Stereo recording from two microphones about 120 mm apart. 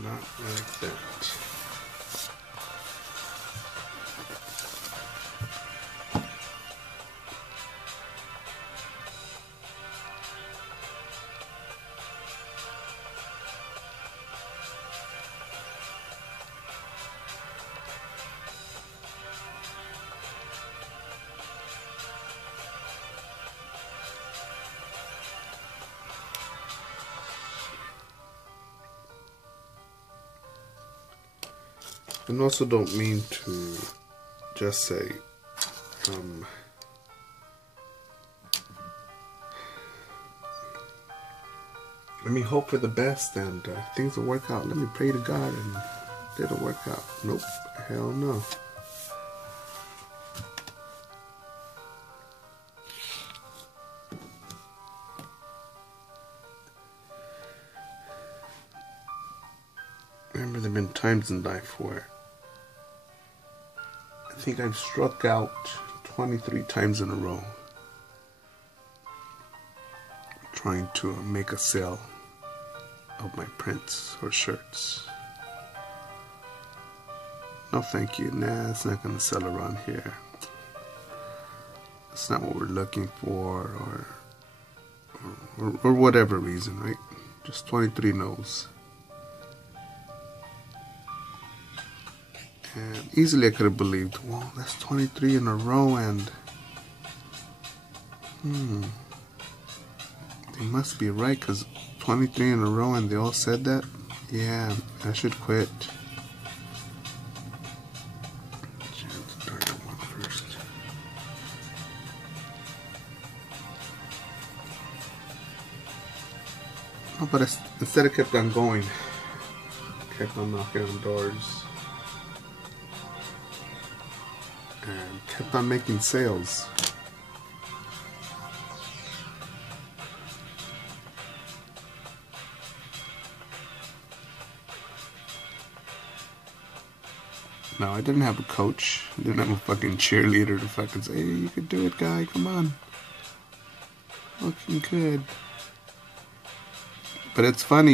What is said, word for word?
Not like that. And also don't mean to just say um, let me hope for the best and uh, things will work out. Let me pray to God and it'll work out. Nope, hell no. Remember, there have been times in life where I think I've struck out twenty-three times in a row trying to make a sale of my prints or shirts. No thank you, nah, it's not going to sell around here. That's not what we're looking for, or, or, or whatever reason, right? Just twenty-three no's. And easily I could have believed, well, that's twenty-three in a row, and hmm, they must be right, because twenty-three in a row and they all said that? Yeah, I should quit. Let's start that one first. Oh, but I, instead I kept on going, kept on knocking on doors. And kept on making sales. No, I didn't have a coach. I didn't have a fucking cheerleader to fucking say, hey, you could do it, guy, come on. Looking good. But it's funny.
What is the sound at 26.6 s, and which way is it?
Music, 50° right (ahead or behind).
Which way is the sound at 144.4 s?
Centre (ahead or behind).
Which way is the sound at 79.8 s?
5° right (ahead or behind).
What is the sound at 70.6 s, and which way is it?
Speech, 10° right (ahead or behind).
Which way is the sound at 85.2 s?
10° right (ahead or behind).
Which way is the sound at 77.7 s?
5° right (ahead or behind).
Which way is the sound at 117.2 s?
Centre (ahead or behind).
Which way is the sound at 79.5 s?
25° right (ahead or behind).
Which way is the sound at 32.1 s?
5° right (ahead or behind).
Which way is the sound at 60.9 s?
Centre (ahead or behind).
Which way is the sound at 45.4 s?
30° right (ahead or behind).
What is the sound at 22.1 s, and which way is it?
Music, 50° right (ahead or behind).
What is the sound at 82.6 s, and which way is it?
Speech, centre (ahead or behind).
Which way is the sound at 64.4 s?
15° right (ahead or behind).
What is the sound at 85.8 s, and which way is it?
Speech, centre (ahead or behind).